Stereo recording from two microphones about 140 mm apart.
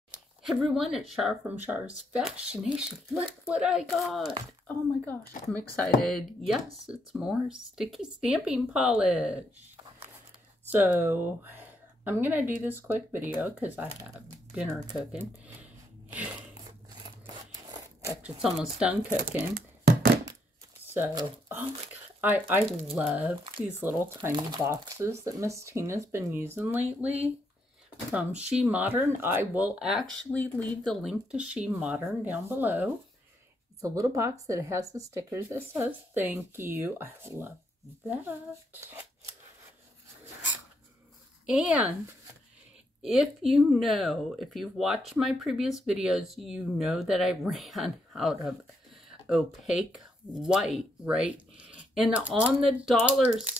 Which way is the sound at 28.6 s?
10° right (ahead or behind).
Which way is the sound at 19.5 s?
90° right.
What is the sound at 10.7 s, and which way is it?
A woman's voice, 15° right (ahead or behind).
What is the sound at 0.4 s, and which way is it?
Speech, centre (ahead or behind).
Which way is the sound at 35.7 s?
15° right (ahead or behind).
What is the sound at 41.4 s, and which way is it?
Speech, 10° right (ahead or behind).